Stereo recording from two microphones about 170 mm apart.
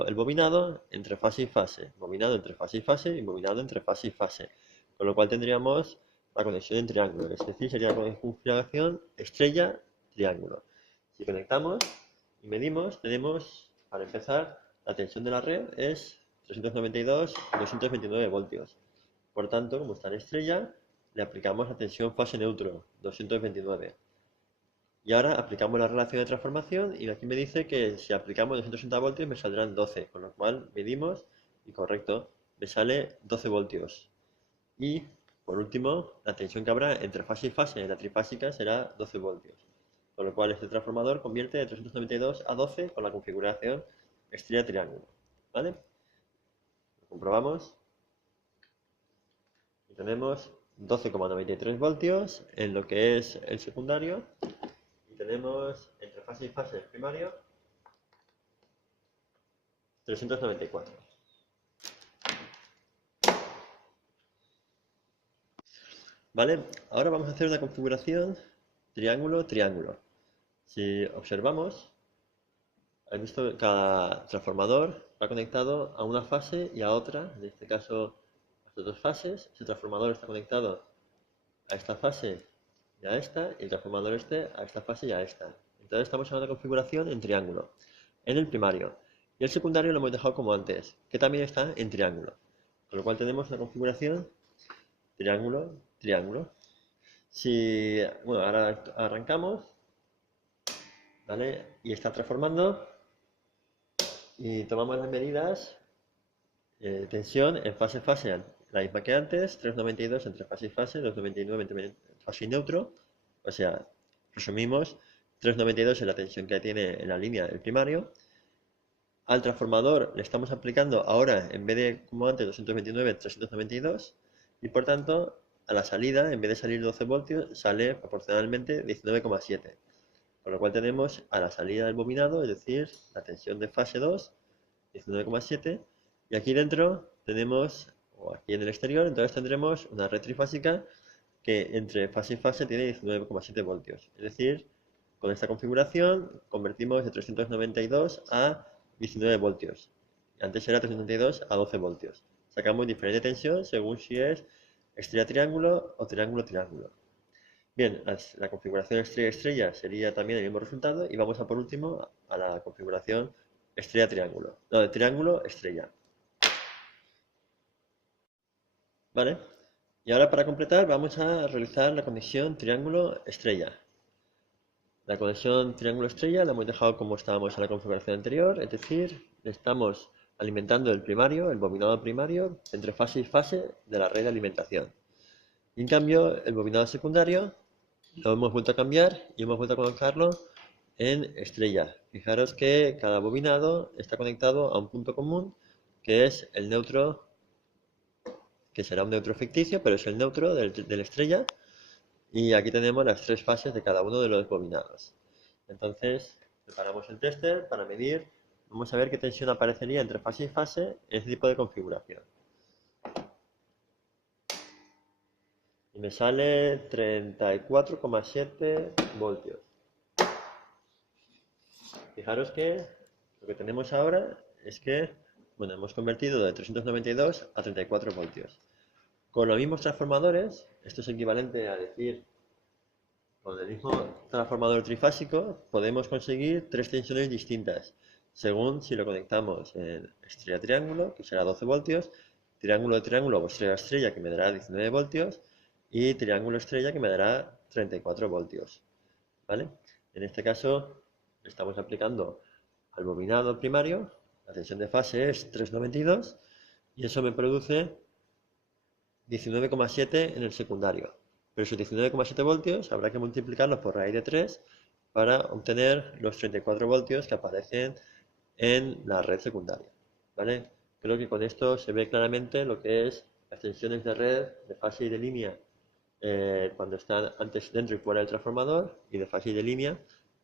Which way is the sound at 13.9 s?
30° right (ahead or behind).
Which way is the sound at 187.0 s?
35° right (ahead or behind).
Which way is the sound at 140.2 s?
40° right (ahead or behind).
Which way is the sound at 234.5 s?
30° right (ahead or behind).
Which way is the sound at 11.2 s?
20° right (ahead or behind).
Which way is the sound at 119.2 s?
40° right (ahead or behind).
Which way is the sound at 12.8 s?
45° right (ahead or behind).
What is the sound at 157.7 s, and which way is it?
Speech, 45° right (ahead or behind).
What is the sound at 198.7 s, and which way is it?
Speech, 35° right (ahead or behind).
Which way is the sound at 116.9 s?
55° right (ahead or behind).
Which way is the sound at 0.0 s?
30° right (ahead or behind).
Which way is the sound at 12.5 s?
30° right (ahead or behind).